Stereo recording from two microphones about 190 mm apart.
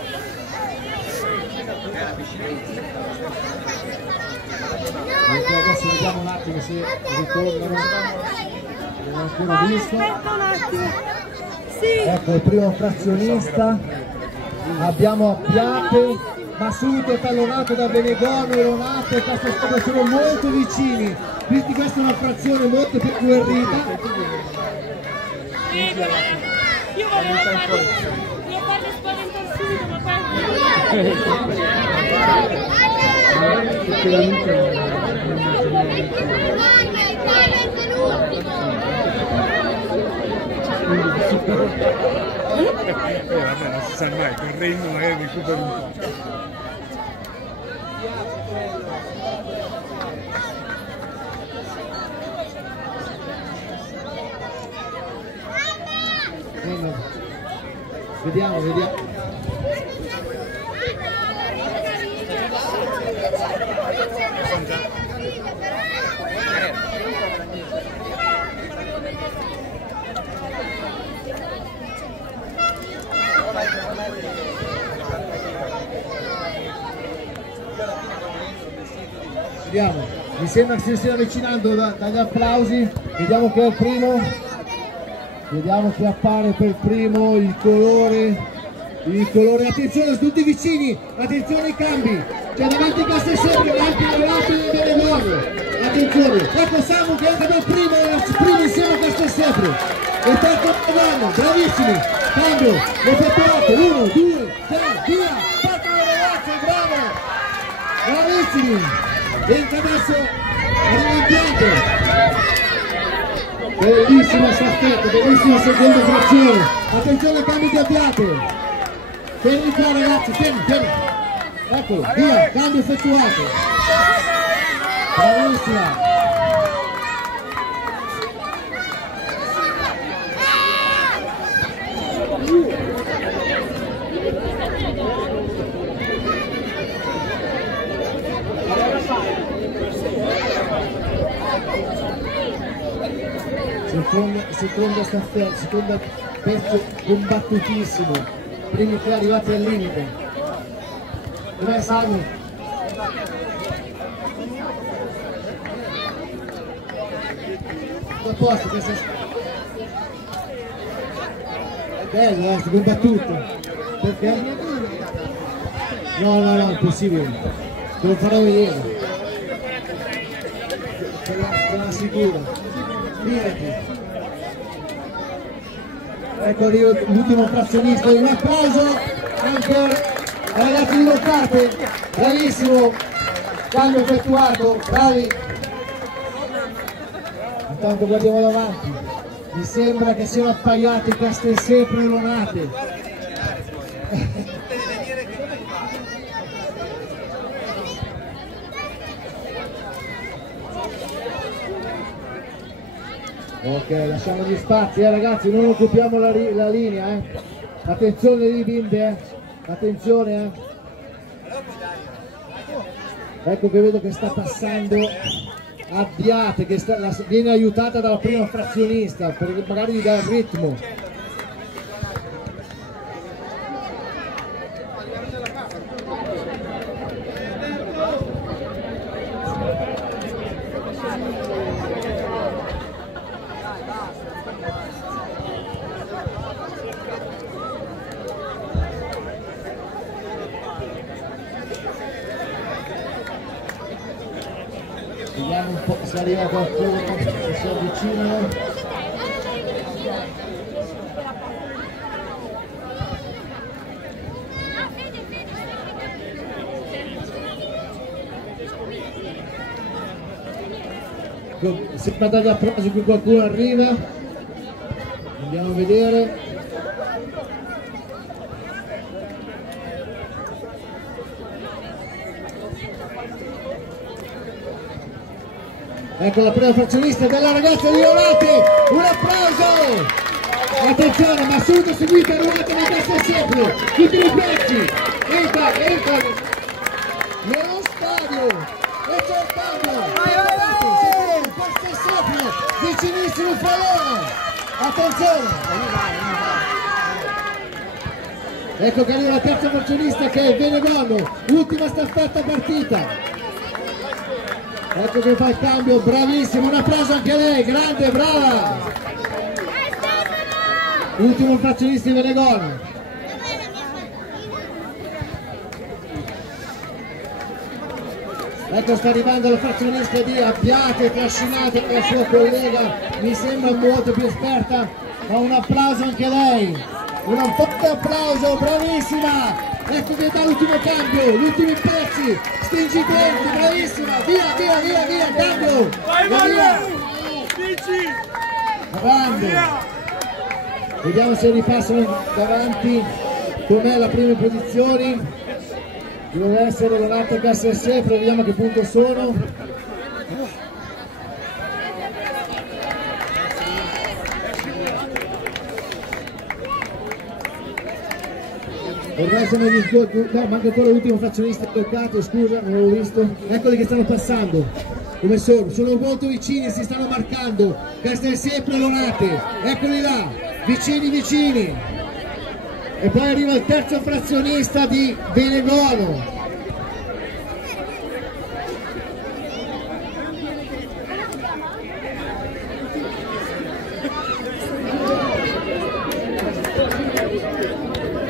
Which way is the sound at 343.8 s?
60° right (ahead or behind).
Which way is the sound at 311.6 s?
55° right (ahead or behind).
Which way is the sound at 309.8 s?
60° left (ahead or behind).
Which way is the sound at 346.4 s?
55° right (ahead or behind).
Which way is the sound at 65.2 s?
45° right (ahead or behind).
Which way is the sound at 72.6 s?
45° left (ahead or behind).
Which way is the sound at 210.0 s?
55° right (ahead or behind).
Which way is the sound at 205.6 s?
60° right (ahead or behind).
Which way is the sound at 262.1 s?
55° right (ahead or behind).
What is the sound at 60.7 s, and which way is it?
Chatter, 60° right (ahead or behind).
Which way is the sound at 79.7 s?
55° left (ahead or behind).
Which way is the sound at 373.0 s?
50° right (ahead or behind).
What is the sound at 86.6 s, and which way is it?
A man's voice, 55° right (ahead or behind).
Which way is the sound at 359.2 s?
60° right (ahead or behind).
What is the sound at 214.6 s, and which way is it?
A man's voice, 55° right (ahead or behind).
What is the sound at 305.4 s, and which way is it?
A man's voice, 60° right (ahead or behind).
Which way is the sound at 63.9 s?
55° right (ahead or behind).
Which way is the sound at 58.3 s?
60° right (ahead or behind).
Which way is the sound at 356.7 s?
50° right (ahead or behind).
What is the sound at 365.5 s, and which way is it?
A man's voice, 60° right (ahead or behind).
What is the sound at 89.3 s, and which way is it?
A man's voice, 60° right (ahead or behind).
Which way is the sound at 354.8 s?
45° right (ahead or behind).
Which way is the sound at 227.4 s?
60° right (ahead or behind).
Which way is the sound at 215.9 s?
55° right (ahead or behind).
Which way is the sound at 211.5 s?
45° left (ahead or behind).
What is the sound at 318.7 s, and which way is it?
A man's voice, 55° right (ahead or behind).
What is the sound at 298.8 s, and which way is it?
A man's voice, 55° right (ahead or behind).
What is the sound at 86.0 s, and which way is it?
Speech, 30° right (ahead or behind).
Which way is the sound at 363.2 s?
60° right (ahead or behind).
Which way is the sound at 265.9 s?
55° right (ahead or behind).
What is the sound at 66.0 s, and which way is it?
Honk, 70° left (ahead or behind).